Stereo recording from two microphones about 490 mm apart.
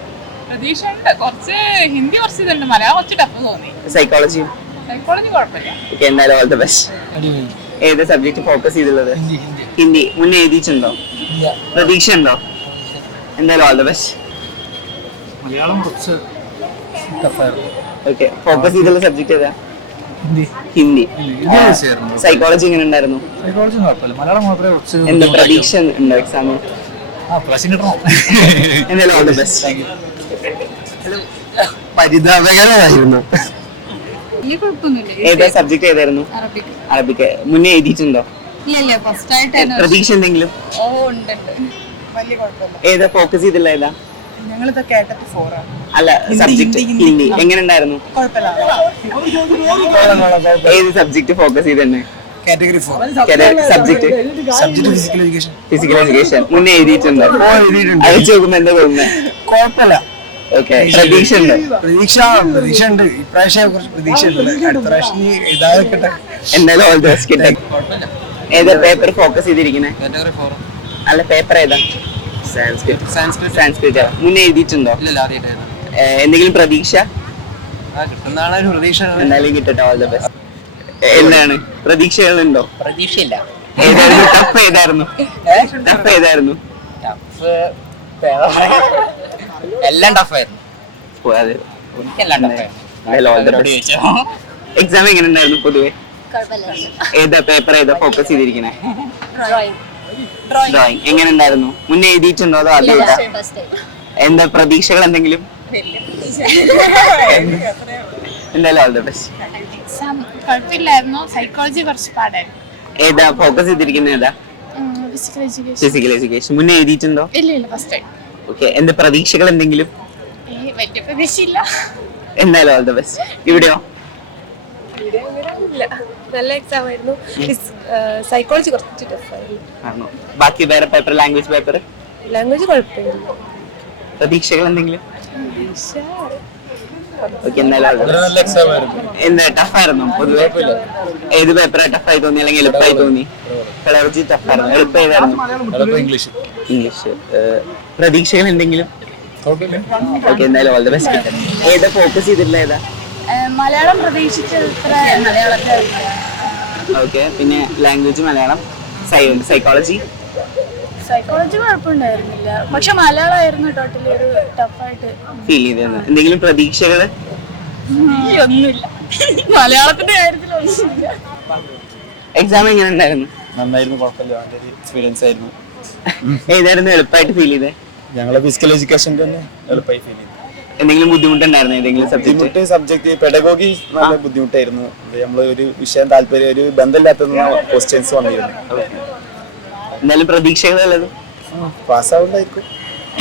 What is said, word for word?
പ്രതീക്ഷയുണ്ട്. കുറച്ച് ഹിന്ദി കുറച്ച് ഇതുണ്ട്, മലയാളം കുറച്ച് ടഫ് തോന്നി. സൈക്കോളജി സൈക്കോളജി കുഴപ്പമില്ല. എന്തായാലും ഓൾ ദി ബെസ്റ്റ്. ഏത് സബ്ജക്ട് ഫോക്കസ് ചെയ്തുള്ളത്? ഹിന്ദി. മുന്നേ എഴുതിയിട്ടുണ്ടോ? പ്രതീക്ഷ ഉണ്ടോ? എന്തായാലും ഓൾ ദി ബെസ്റ്റ്. മലയാളം കുറച്ച് ടഫായിരുന്നു. ഓക്കെ, ഫോക്കസ് ചെയ്തുള്ള സബ്ജക്ട് ഏതാ? ഹിന്ദി. സൈക്കോളജി എങ്ങനെ ഉണ്ടായിരുന്നു? സൈക്കോളജി കുഴപ്പമില്ല. മലയാളം മാത്രമേ കുറച്ച്. എന്താ പ്രതീക്ഷ ഉണ്ടോ എക്സാമിന്? എന്തായാലും ഓൾ ദി ബെസ്റ്റ്. പരിതാപകരമായിരുന്നു. ഏതാ സബ്ജക്ട് ഏതായിരുന്നു? അറബിക്. മുന്നേ എഴുതിയിട്ടുണ്ടോ? പ്രതീക്ഷ എന്തെങ്കിലും? ഏതാ ഫോക്കസ് ചെയ്തില്ല? ഏതാ? അല്ല, സബ്ജക്ട് ഹിന്ദി. എങ്ങനെ ഉണ്ടായിരുന്നു? ഏത് subject focus ചെയ്തന്നെ? Category four. Subject subject physical education. Physical education മുന്നേ എഴുതിയിട്ടുണ്ടോ? അയച്ചു നോക്കുമ്പോ എന്താ തോന്നുന്നത്? കുഴപ്പമില്ല. ഓക്കെ, പ്രതീക്ഷ ഉണ്ട്? പ്രതീക്ഷ പ്രതീക്ഷ ഉണ്ട്. ഇപ്രാവശ്യം കുറച്ച് പ്രതീക്ഷ ഉണ്ട്. അടുത്ത പ്രാവശ്യം ഇതാകട്ടെ. എന്തായാലും ഓൾ ദി ബെസ്റ്റ്. ഏതാ പേപ്പർ ഫോക്കസ് ചെയ്തിരിക്കുന്നത്? Category four. അല്ല, പേപ്പർ ഏതാ? സാൻസ്ക്രിറ്റ്. സാൻസ്ക്രിറ്റ് സാൻസ്ക്രിറ്റ് മുന്നേ എഴുതിയിട്ടുണ്ടോ? ഇല്ല, ആദ്യമായിട്ടാണ്. എന്തെങ്കിലും പ്രതീക്ഷ? കിട്ടുന്നതാണ് ഒരു പ്രതീക്ഷ. എന്തായാലും കിട്ടട്ടെ. All the best. എന്താണ് പ്രതീക്ഷകളുണ്ടോ? പ്രതീക്ഷയില്ല. ഏതായിരുന്നു ടഫ്? ഏതായിരുന്നു ടഫ്? ഏതായിരുന്നു ടഫ്? എല്ലാം ടഫായിരുന്നു. എക്സാം എങ്ങനെ ഉണ്ടായിരുന്നു പൊതുവെ? ഏതാ പേപ്പർ ഏതാ ഫോക്കസ് ചെയ്തിരിക്കണേ? ഡ്രോയിങ്. എങ്ങനെ ഉണ്ടായിരുന്നു? മുന്നേ എഴുതിയിട്ടുണ്ടോ അതോ ആദ്യമായിട്ടാ? എന്താ പ്രതീക്ഷകൾ എന്തെങ്കിലും? എന്തായാലും ഓൾ ദി ബെസ്റ്റ്. എക്സാം കുഴപ്പമില്ലായിരുന്നു. സൈക്കോളജി കുറച്ച് പാടായിരുന്നു. ഏതാ ഫോക്കസ് ചെയ്തിരിക്കുന്നത്? ഏതാ? Physical education. ഫിസിക്കൽ എഡ്യൂക്കേഷൻ മുന്നേ എഴുതിയിട്ടുണ്ടോ? ഇല്ല ഇല്ല, ഫസ്റ്റ് ടൈം. ഓക്കേ, എന്താ പ്രതീക്ഷകൾ എന്തെങ്കിലും? ഏ വലിയ പ്രതീക്ഷയില്ല. എന്തായാലും ഓൾ ദി ബെസ്റ്റ്. ഇവിടെയോ? ഇവിടെ അങ്ങനെയില്ല. നല്ല എക്സാം ആയിരുന്നു. സൈക്കോളജി കുറച്ച് ടഫ് ആയിരുന്നു. ബാക്കി വേറെ പേപ്പർ? Language paper? ലാംഗ്വേജ് കുഴപ്പമില്ല. പ്രതീക്ഷകൾ എന്തെങ്കിലും? ഓക്കേ, എന്തായാലും നല്ല എക്സാം ആയിരുന്നു. എന്താ ടഫ് ആയിരുന്നു പൊതുവെ? ഏത് പേപ്പറാ ടഫ് ആയി തോന്നി അല്ലെങ്കിൽ എളുപ്പമായി തോന്നി? ഫിലോളജി ടഫ് ആയിരുന്നു. എളുപ്പമായിരുന്നു? ഇംഗ്ലീഷ്. ഇംഗ്ലീഷ്. പ്രതീക്ഷകൾ എന്തെങ്കിലും? ഓക്കേ, എന്തായാലും ഓൾ ദി ബെസ്റ്റ്. ഏതാ ഫോക്കസ് ചെയ്തിട്ടില്ല? ഏതാ? മലയാളം പ്രതീക്ഷിച്ചത് മലയാളത്തിൽ. ഓക്കെ, പിന്നെ ലാംഗ്വേജ് മലയാളം. സൈക്കോളജി? സൈക്കോളജി കുഴപ്പമുണ്ടായിരുന്നില്ല, പക്ഷെ മലയാളമായിരുന്നു ടോട്ടലി ഒരു ടഫായിട്ട് ഫീൽ ചെയ്തത്. എന്തെങ്കിലും പ്രതീക്ഷകള്? ഒന്നുമില്ല, മലയാളത്തിന്റെ കാര്യത്തിൽ ഒന്നുമില്ല. എക്സാം എങ്ങനെ ഉണ്ടായിരുന്നു? നന്നായിരുന്നു, കുഴപ്പമില്ല, നല്ലൊരു എക്സ്പീരിയൻസ് ആയിരുന്നു. ഏതായിരുന്നു എളുപ്പമായിട്ട് ഫീൽ ചെയ്തത്? ഞങ്ങളെ ഫിസിക്കൽ എഡ്യൂക്കേഷൻ തന്നെ എളുപ്പമായി ഫീൽ ചെയ്തു. എന്തെങ്കിലും ബുദ്ധിമുട്ടുണ്ടായിരുന്നു? ഏതെങ്കിലും സബ്ജക്ട്? സബ്ജക്ട് പെഡഗോഗി നല്ല ബുദ്ധിമുട്ടായിരുന്നു. നമ്മള് ഒരു വിഷയം താല്പര്യം ഒരു ബന്ധമില്ലാത്ത ക്വസ്റ്റ്യൻസ് വന്നിരുന്നു. എന്നാലും പ്രതീക്ഷകളല്ലത് പാസ്സാവുണ്ടായിരിക്കും.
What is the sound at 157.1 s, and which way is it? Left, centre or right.
Speech, left.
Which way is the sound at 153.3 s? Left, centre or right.
Right.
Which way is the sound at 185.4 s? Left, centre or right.
Right.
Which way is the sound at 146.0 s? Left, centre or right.
Right.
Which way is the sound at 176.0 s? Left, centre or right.
Left.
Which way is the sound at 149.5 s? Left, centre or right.
Right.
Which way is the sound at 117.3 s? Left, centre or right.
Right.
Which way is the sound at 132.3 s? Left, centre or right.
Right.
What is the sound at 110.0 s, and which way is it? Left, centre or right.
A woman's voice, right.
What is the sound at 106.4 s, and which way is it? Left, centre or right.
Speech, right.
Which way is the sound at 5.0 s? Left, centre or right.
Right.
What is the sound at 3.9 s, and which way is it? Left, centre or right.
Speech, left.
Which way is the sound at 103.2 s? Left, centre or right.
Right.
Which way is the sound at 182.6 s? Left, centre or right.
Right.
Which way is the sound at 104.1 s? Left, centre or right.
Left.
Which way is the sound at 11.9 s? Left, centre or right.
Left.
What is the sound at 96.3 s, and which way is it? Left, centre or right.
Speech, right.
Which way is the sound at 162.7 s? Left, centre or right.
Right.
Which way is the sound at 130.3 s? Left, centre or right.
Left.